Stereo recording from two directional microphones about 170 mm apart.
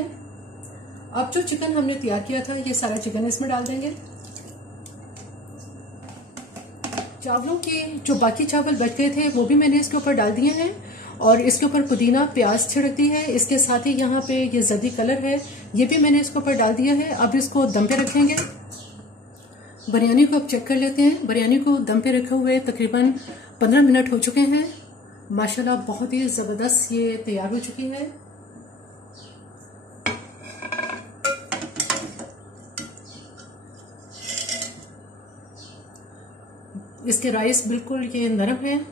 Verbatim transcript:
अब जो चिकन हमने तैयार किया था ये सारा चिकन इसमें डाल देंगे। चावलों के जो बाकी चावल बच गए थे वो भी मैंने इसके ऊपर डाल दिए हैं और इसके ऊपर पुदीना प्याज छिड़क दी है। इसके साथ ही यहाँ पे ये जर्दी कलर है ये भी मैंने इसके ऊपर डाल दिया है। अब इसको दम पे रखेंगे। बिरयानी को अब चेक कर लेते हैं। बिरयानी को दम पे रखे हुए तकरीबन पंद्रह मिनट हो चुके हैं। माशाल्लाह बहुत ही ज़बरदस्त ये तैयार हो चुकी है। इसके राइस बिल्कुल ये नरम है।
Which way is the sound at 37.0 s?
45° left (ahead or behind).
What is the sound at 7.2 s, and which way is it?
A woman's voice, 55° left (ahead or behind).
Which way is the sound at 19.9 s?
65° left (ahead or behind).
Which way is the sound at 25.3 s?
90° left.